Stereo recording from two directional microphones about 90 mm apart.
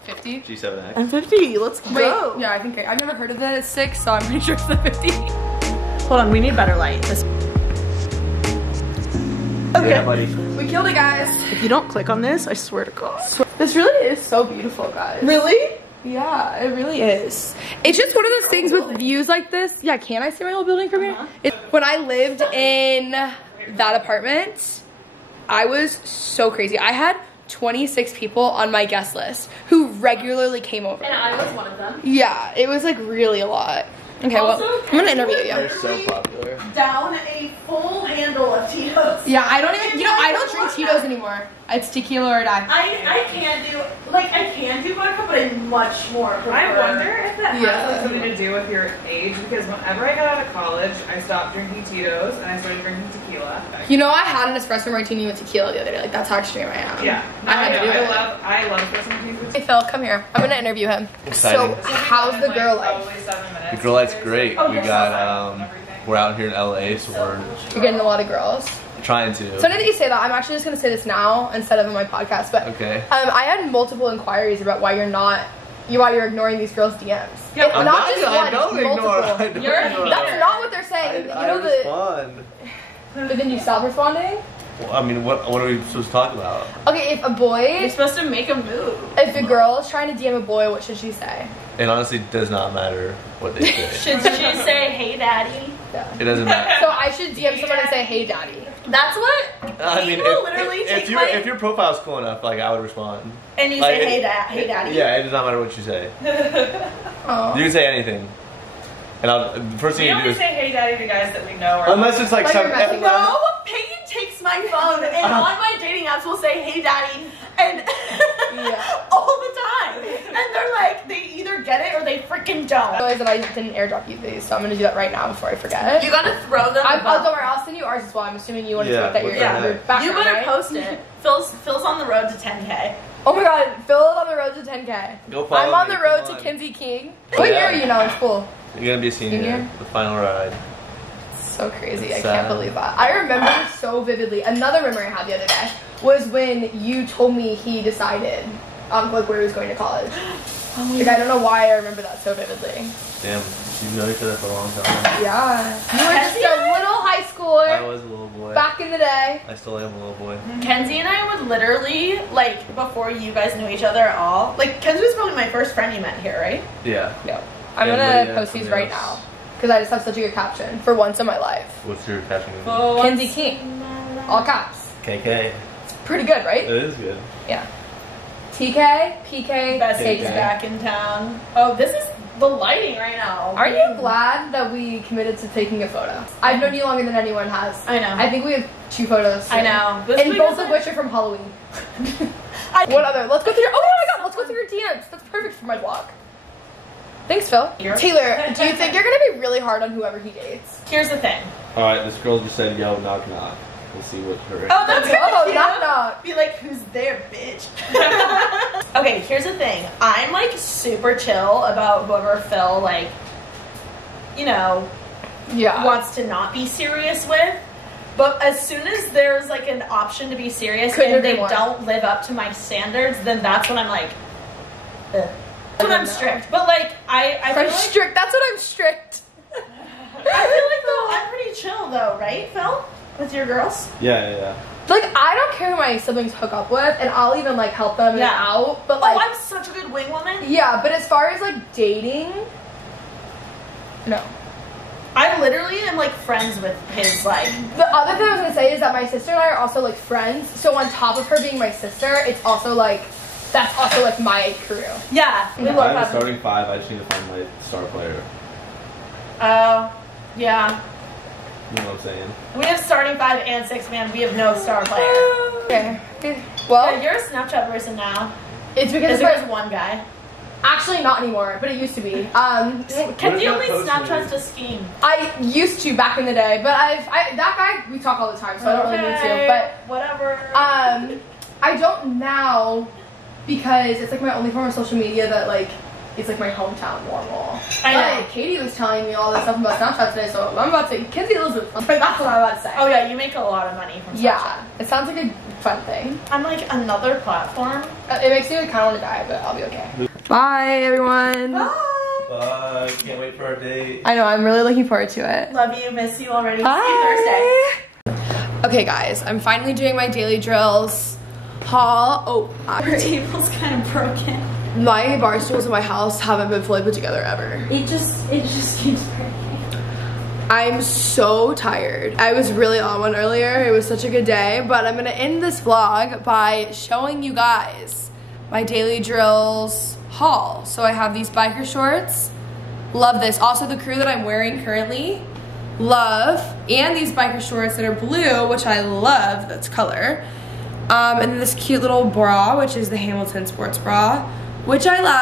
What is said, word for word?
fifty? G seven X. I'm fifty. Let's Wait, go. Yeah, I think I, I've never heard of the six, so I'm pretty sure it's the fifty. Hold on, we need better light. This Okay. Yeah, buddy. We killed it, guys. If you don't click on this, I swear to God. This really is so beautiful, guys. Really? Yeah, it really is. It's just one of those things with views like this. Yeah, can I see my whole building from here? Uh-huh. When I lived in that apartment, I was so crazy. I had twenty-six people on my guest list who regularly came over. And I was one of them. Yeah, it was like really a lot. Okay, also, well, I'm gonna interview you. They're so popular. Down a full handle of Tito's. Yeah, I don't even, you know, I don't drink Tito's anymore. It's tequila or die. I, I can do, like, I can do vodka, but I much more prefer. I wonder if that has yeah. like, something to do with your age, because whenever I got out of college, I stopped drinking Tito's and I started drinking tequila. You know, I had an espresso martini with tequila the other day. Like, that's how extreme I am. Yeah. No, I had I to do I it. Love, I love espresso martinis. Hey, Phil, come here. I'm gonna interview him. Exciting. So, how's the girl life? The girl life's great. Oh, we got, um, we're out here in L A, so we're... You're getting a lot of girls? Trying to. So now that you say that, I'm actually just going to say this now instead of in my podcast, but okay. um, I had multiple inquiries about why you're not, you why you're ignoring these girls' D Ms. Yeah, it, not, not just one, I don't multiple. Ignore, I don't you're, ignore. That's not what they're saying. I, you know I the, respond. But then you stop responding? Well, I mean, what what are we supposed to talk about? Okay, if a boy... You're supposed to make a move. If a girl is trying to D M a boy, what should she say? It honestly does not matter what they say. Should she say, hey daddy? Yeah. It doesn't matter. So I should D M someone and say, hey daddy. That's what I mean. If, literally if, take if, my... if your profile's cool enough, like I would respond. And you like, say, hey, it, da hey daddy? Yeah, it does not matter what you say. Oh. You can say anything. And I'll, the first thing we you do is say hey daddy to guys that we know. Or unless it's like, like some. No, Peyton takes my phone and uh, on my dating apps will say hey daddy and yeah. all the time. And they're like, they either get it or they freaking don't. I realized that I didn't airdrop you these, so I'm gonna do that right now before I forget. You gotta throw them. I'm, I'll, I'll send you ours as well. I'm assuming you want to yeah, take that your, yeah. your background, you better right? post it. Phil's Phil's on the road to ten K. Oh my God, Phil is on the road to ten K. Go follow I'm on me. the road Come to on. Kinsey King. What yeah. year are you now in school? You're gonna be a senior, senior? The final ride. So crazy, it's I sad. can't believe that. I remember so vividly, another memory I had the other day was when you told me he decided um, like where he was going to college. Oh, like, I don't know why I remember that so vividly. Damn, you've known each other for a long time. Yeah. You were just a little high schooler. I was a little boy. Back in the day. I still am a little boy. Mm-hmm. Kenzie and I would literally, like, before you guys knew each other at all, like, Kenzie was probably my first friend you met here, right? Yeah. Yeah. I'm yeah, gonna post these right else. now because I just have such a good caption for once in my life. What's your caption? Oh, Kinsey King, all caps. K K. It's pretty good, right? It is good. Yeah. T K? P K? Bessie's back in town. Oh, this is the lighting right now. Are you glad that we committed to taking a photo? I've known you longer than anyone has. I know. I think we have two photos. Soon. I know. This and both of which are from Halloween. I, what other? Let's go through your, oh my god, let's go through your D Ms. That's perfect for my vlog. Thanks, Phil. Taylor, do you think you're gonna be really hard on whoever he dates? Here's the thing. Alright, this girl just said, yo, knock knock. We'll see what her. Oh, that's good. Oh, knock knock. Be like, who's there, bitch? Okay, here's the thing. I'm like super chill about whoever Phil, like, you know, yeah, wants to not be serious with. But as soon as there's like an option to be serious Couldn't and they one. don't live up to my standards, then that's when I'm like, ugh. That's when I'm know. strict. But like, I, I feel I'm like, strict. That's when I'm strict. I feel like though I'm pretty chill though, right, Phil? With your girls? Yeah, yeah, yeah. Like, I don't care who my siblings hook up with, and I'll even like help them yeah. out. But like, oh, I'm such a good wing woman. Yeah, but as far as like dating, no. I literally am like friends with his like. The other thing I was gonna say is that my sister and I are also like friends. So on top of her being my sister, it's also like that's also like my crew. Yeah, we love that. I'm starting five. I just need to find my star player. Oh, uh, yeah. You know what I'm saying? We have starting five and six man. We have no star player. Okay. Well, yeah, you're a Snapchat person now. It's because there's one guy. Actually, not anymore, but it used to be. Um, Kenzie only Snapchats to scheme. I used to back in the day, but I've I, that guy we talk all the time, so okay, I don't really need to. But whatever. Um, I don't now because it's like my only form of social media that like. It's like my hometown normal. I know. But Katie was telling me all this stuff about Snapchat today, so I'm about to say, Kenzie Elizabeth, that's what I'm about to say. Oh yeah, you make a lot of money from Snapchat. Yeah, it sounds like a fun thing. I'm like, another platform? Uh, it makes me like, kind of want to die, but I'll be okay. Bye, everyone. Bye. Bye. Can't wait for our date. I know, I'm really looking forward to it. Love you, miss you already. Bye. See you Thursday. Okay guys, I'm finally doing my daily drills. Haul. Oh, our table's kind of broken. My bar stools in my house haven't been fully put together ever. It just, it just keeps breaking. I'm so tired. I was really on one earlier. It was such a good day, but I'm gonna end this vlog by showing you guys my daily drills haul. So I have these biker shorts. Love this. Also the crew that I'm wearing currently, love. And these biker shorts that are blue, which I love, that's color. Um, and then this cute little bra, which is the Hamilton sports bra, which I love.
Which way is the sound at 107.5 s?
15° right (ahead or behind).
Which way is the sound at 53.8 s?
15° right (ahead or behind).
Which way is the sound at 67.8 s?
20° left (ahead or behind).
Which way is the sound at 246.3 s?
5° left (ahead or behind).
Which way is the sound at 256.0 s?
20° right (ahead or behind).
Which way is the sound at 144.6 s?
15° left (ahead or behind).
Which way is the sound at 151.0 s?
20° left (ahead or behind).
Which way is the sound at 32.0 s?
15° left (ahead or behind).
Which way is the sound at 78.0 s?
15° right (ahead or behind).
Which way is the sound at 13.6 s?
20° left (ahead or behind).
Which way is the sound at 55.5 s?
10° right (ahead or behind).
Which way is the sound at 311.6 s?
15° left (ahead or behind).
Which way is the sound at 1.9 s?
20° left (ahead or behind).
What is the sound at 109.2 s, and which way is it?
Speech, 15° right (ahead or behind).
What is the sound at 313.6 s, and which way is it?
A woman's voice, 20° left (ahead or behind).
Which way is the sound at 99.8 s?
15° right (ahead or behind).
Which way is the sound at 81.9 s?
15° right (ahead or behind).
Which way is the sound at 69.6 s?
15° left (ahead or behind).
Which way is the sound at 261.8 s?
15° right (ahead or behind).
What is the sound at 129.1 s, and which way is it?
A woman's voice, 20° left (ahead or behind).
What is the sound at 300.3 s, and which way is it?
A woman's voice, 10° left (ahead or behind).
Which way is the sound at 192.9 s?
20° left (ahead or behind).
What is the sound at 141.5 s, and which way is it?
Speech, 15° left (ahead or behind).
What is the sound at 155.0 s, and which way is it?
Speech, 20° left (ahead or behind).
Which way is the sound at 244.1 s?
25° left (ahead or behind).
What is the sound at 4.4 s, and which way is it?
A woman's voice, 20° right (ahead or behind).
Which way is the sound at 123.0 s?
20° left (ahead or behind).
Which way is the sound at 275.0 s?
20° left (ahead or behind).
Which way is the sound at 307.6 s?
20° left (ahead or behind).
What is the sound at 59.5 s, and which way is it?
Speech, 15° left (ahead or behind).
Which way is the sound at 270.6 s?
20° left (ahead or behind).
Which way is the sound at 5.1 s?
Centre (ahead or behind).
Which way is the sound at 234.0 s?
25° right (ahead or behind).